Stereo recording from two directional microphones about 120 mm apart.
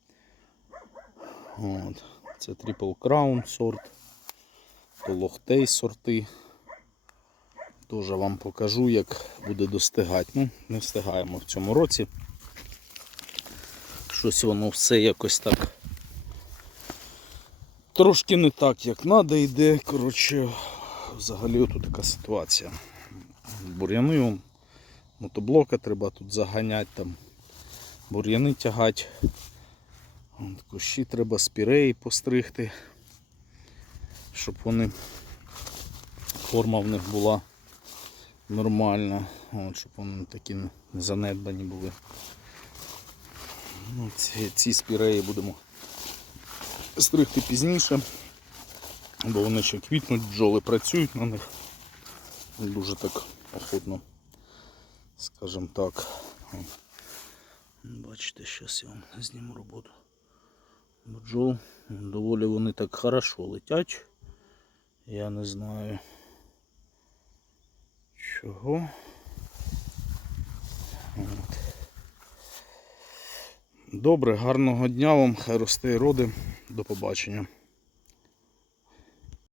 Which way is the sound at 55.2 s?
35° left (ahead or behind).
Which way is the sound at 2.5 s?
50° left (ahead or behind).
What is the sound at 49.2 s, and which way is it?
Speech, 5° left (ahead or behind).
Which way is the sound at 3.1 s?
20° left (ahead or behind).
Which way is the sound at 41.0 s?
15° left (ahead or behind).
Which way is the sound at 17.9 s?
50° left (ahead or behind).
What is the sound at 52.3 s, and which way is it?
Speech, 45° left (ahead or behind).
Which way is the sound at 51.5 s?
60° left (ahead or behind).